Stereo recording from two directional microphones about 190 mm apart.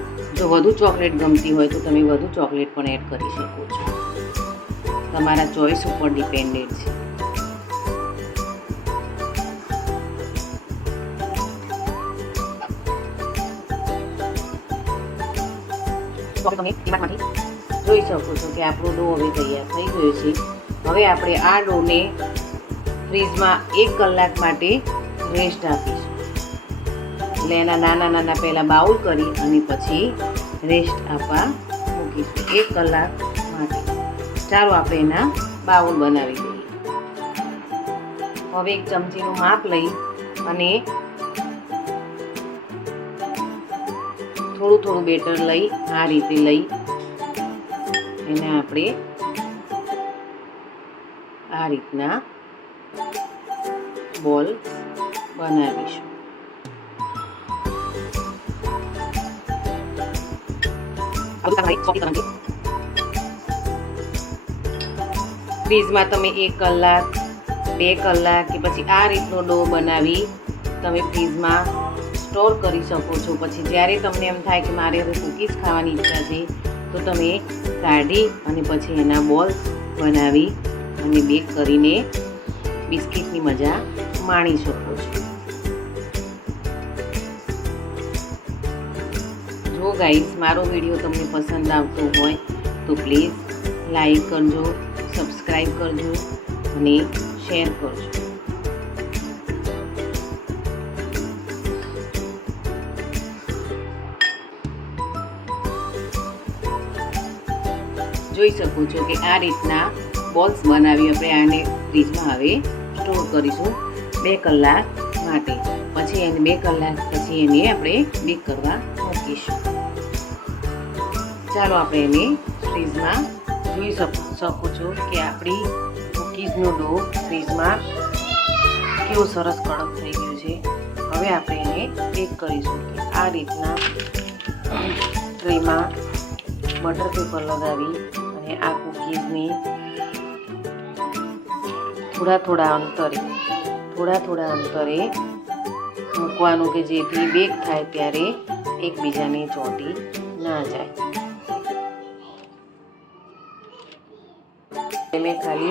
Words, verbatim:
જો વધુ ચોકલેટ ગમતી હોય તો તમે વધુ ચોકલેટ પણ એડ કરી શકો છો, તમારા ચોઈસ ઉપર ડિપેન્ડેડ છે. તમે ડીમાર્ટમાંથી જોઈ શકો છો કે આપણો ડો હવે તૈયાર થઈ ગયો છે. હવે આપણે આ ડોને ફ્રીજમાં એક કલાક માટે રેસ્ટ આપીશું. એટલે એના નાના નાના પહેલાં બાઉલ કરી અને પછી રેસ્ટ આપવા મૂકીશું એક કલાક માટે. ચાલો આપણે એના બાઉલ બનાવી દઈએ. હવે એક ચમચીનું માપ લઈ અને થોડું થોડું બેટર લઈ આ રીતે લઈ એને આપણે આ રીતના બોલ બનાવીશું. ફ્રીજમાં તમે એક કલાક બે કલાક કે પછી આ રીતનો ડો બનાવી તમે ફ્રીજમાં સ્ટોર કરી શકો છો. પછી જ્યારે તમને એમ થાય કે મારે હવે કૂકીઝ ખાવાની ઈચ્છા છે તો તમે કાઢી અને પછી એના બોલ્સ બનાવી અને બેક કરીને બિસ્કિટની મજા માણી શકો છો. જો ગાઈસ મારો વિડીયો તમને પસંદ આવતો હોય તો પ્લીઝ લાઈક કરજો, સબસ્ક્રાઈબ કરજો અને શેર કરજો. જોઈ શકો છો કે આ રીતના બોલ્સ બનાવી આપણે આને ફ્રીજમાં હવે સ્ટોર કરીશું બે કલાક માટે. પછી એને બે કલાક પછી એને આપણે બેક કરવા મૂકીશું. ચાલો આપણે એને ફ્રીજમાં જોઈ શકો છો કે આપણી કૂકીઝનો ડો ફ્રીજમાં કેવો સરસ કડક થઈ ગયો છે. હવે આપણે એને બેક કરીશું. આ રીતના ટ્રેમાં બટર પેપર લગાવી અને આ કૂકીઝને થોડા થોડા અંતરે થોડા થોડા અંતરે મૂકવાનું કે જેથી બેક થાય ત્યારે એકબીજાને ચોંટી ના જાય. મેં ખાલી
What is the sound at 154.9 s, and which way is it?
Music, centre (ahead or behind).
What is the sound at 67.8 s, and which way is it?
Music, 35° left (ahead or behind).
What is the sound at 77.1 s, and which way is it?
Speech, centre (ahead or behind).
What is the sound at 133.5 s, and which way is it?
Music, centre (ahead or behind).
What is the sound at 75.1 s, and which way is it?
Speech, centre (ahead or behind).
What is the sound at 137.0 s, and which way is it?
Speech, centre (ahead or behind).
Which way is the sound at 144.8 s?
Centre (ahead or behind).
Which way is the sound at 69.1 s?
Centre (ahead or behind).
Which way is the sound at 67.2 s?
Centre (ahead or behind).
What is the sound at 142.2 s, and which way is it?
Speech, centre (ahead or behind).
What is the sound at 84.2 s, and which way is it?
Music, 40° left (ahead or behind).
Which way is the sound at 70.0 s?
Centre (ahead or behind).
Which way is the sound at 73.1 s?
Centre (ahead or behind).